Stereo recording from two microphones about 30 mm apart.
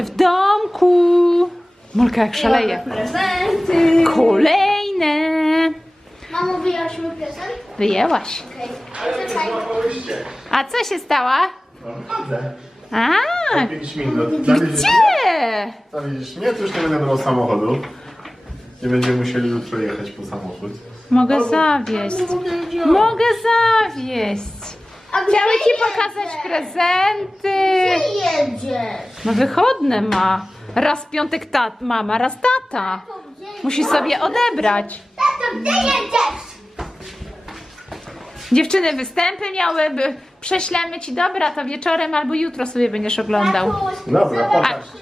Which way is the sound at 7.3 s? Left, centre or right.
Centre.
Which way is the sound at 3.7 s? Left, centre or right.
Centre.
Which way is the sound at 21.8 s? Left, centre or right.
Centre.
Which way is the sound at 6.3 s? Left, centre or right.
Centre.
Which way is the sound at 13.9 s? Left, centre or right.
Centre.